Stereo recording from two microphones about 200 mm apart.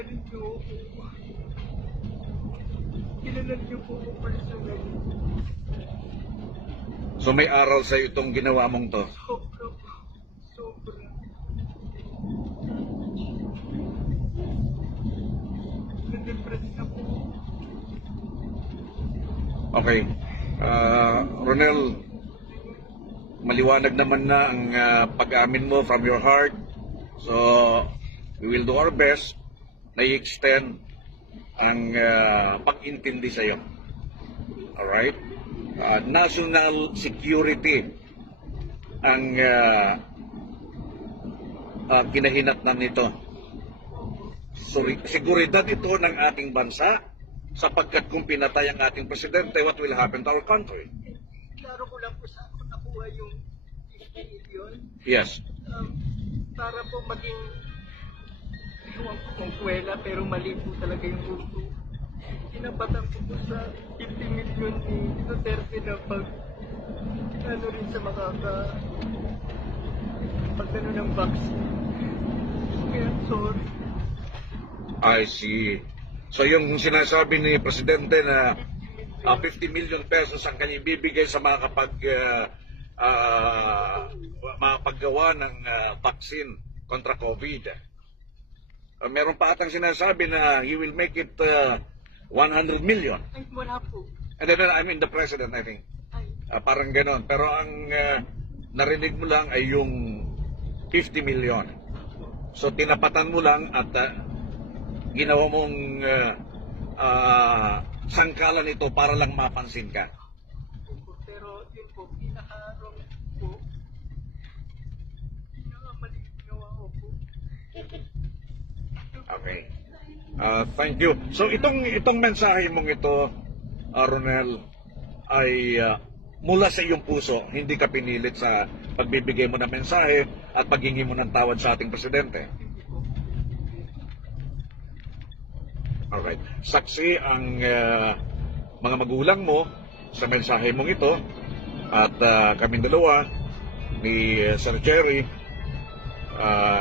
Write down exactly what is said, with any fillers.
Niyo, kilala niyo po po personal. So may aral sa'yo itong ginawa mong to? Sobra po. Sobra. Nadepress na po. Okay. Uh, Ronel, maliwanag naman na ang uh, pag-amin mo from your heart. So, we will do our best na i-extend ang uh, pag-intindi sa iyo. Alright? Uh, national security ang uh, uh, kinahinatnan nito. So, seguridad ito ng ating bansa sapagkat kung pinatay ang ating presidente, what will happen to our country? Klaro ko lang po sa ako nakuha yung fifty million. Yes. Um, para po maging iwan ko kong kuwela pero mali po talaga yung gusto. Tinapatan ko po sa fifty million ni Duterte na pag ano rin sa makaka pag ano ng vaccine. Kaya sorry. I see. So yung sinasabi ni Presidente na uh, fifty million pesos ang kanyang bibigay sa mga kapag uh, uh, makapaggawa ng uh, vaccine kontra COVID. Uh, meron pa atang sinasabi na he will make it uh, one hundred million. Ay, wala po. And then I mean the President, I think. Uh, parang ganon. Pero ang uh, narinig mo lang ay yung fifty million. So tinapatan mo lang at uh, ginawa mong uh, uh, sangkalan ito para lang mapansin ka. Pero yun po, pinakarong po, pinakamali ginawa ko po. Okay. Uh, thank you. So itong itong mensahe mong ito, uh, Ronel, ay uh, mula sa iyong puso, hindi ka pinilit sa pagbibigay mo ng mensahe at paghingi mo ng tawad sa ating presidente. Alright. Saksi ang uh, mga magulang mo sa mensahe mong ito at uh, kaming dalawa ni uh, Sir Jerry uh,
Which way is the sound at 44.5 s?
50° right (ahead or behind).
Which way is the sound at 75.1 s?
65° right (ahead or behind).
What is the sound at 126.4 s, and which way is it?
Speech, 45° right (ahead or behind).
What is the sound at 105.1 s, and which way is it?
A man's voice, 50° right (ahead or behind).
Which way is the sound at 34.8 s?
55° right (ahead or behind).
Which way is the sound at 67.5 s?
Centre (ahead or behind).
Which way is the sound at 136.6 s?
40° right (ahead or behind).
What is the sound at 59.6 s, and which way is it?
A man's voice, 10° right (ahead or behind).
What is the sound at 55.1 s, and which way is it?
A man's voice, 60° right (ahead or behind).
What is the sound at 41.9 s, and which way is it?
A man's voice, 55° right (ahead or behind).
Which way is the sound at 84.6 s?
60° right (ahead or behind).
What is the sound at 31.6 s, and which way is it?
A man's voice, 55° right (ahead or behind).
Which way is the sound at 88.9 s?
65° right (ahead or behind).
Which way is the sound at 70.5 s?
10° right (ahead or behind).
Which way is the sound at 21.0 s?
60° right (ahead or behind).